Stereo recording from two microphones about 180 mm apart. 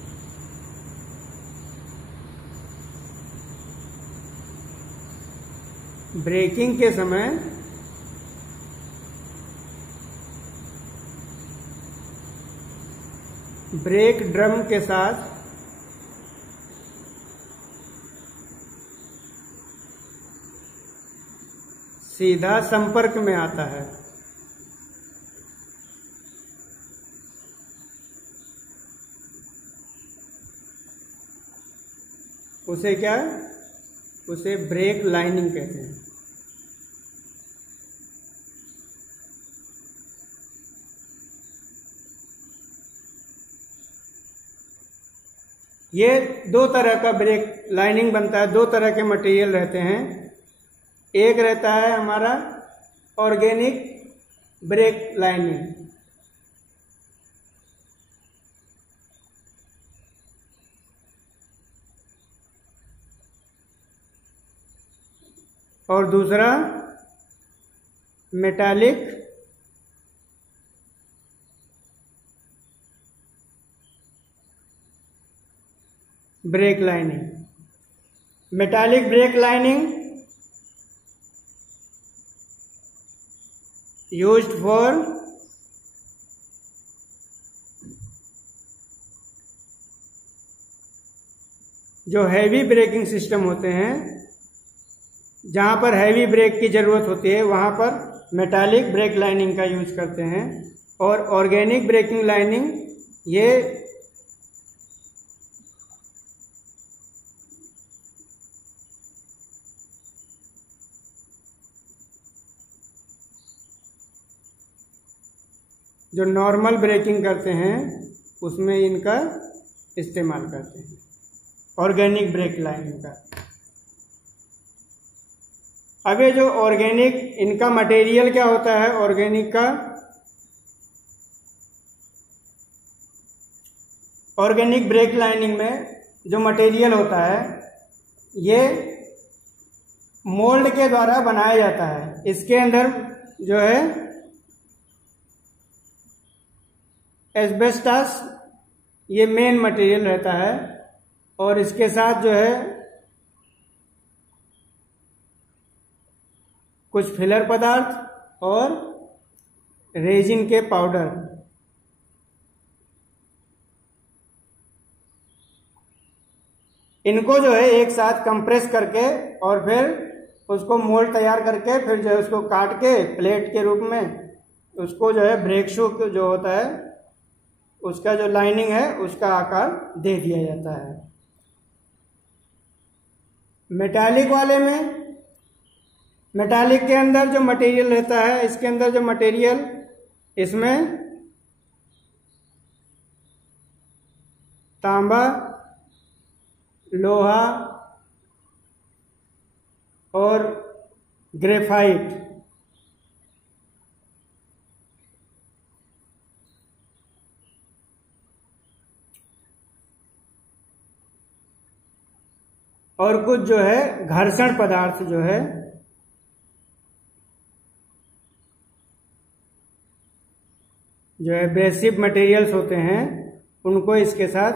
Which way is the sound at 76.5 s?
5° left (ahead or behind).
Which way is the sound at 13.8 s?
5° left (ahead or behind).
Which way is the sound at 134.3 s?
5° left (ahead or behind).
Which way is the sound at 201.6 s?
10° left (ahead or behind).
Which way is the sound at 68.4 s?
5° left (ahead or behind).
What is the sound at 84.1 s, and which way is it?
Speech, centre (ahead or behind).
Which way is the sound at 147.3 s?
10° left (ahead or behind).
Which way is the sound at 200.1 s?
20° left (ahead or behind).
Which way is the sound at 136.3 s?
20° left (ahead or behind).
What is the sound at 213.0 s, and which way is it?
A man's voice, 20° left (ahead or behind).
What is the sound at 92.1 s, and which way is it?
A man's voice, 5° left (ahead or behind).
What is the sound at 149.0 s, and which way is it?
A man's voice, 10° left (ahead or behind).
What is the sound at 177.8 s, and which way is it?
A man's voice, 10° left (ahead or behind).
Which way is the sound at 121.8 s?
Centre (ahead or behind).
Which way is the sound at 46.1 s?
10° left (ahead or behind).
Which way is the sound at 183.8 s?
20° left (ahead or behind).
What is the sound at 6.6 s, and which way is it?
A man's voice, 10° left (ahead or behind).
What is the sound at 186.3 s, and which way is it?
A man's voice, 15° left (ahead or behind).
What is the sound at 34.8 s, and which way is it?
A man's voice, 10° left (ahead or behind).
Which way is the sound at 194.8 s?
10° left (ahead or behind).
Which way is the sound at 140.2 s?
35° left (ahead or behind).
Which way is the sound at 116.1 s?
10° left (ahead or behind).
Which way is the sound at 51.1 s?
10° left (ahead or behind).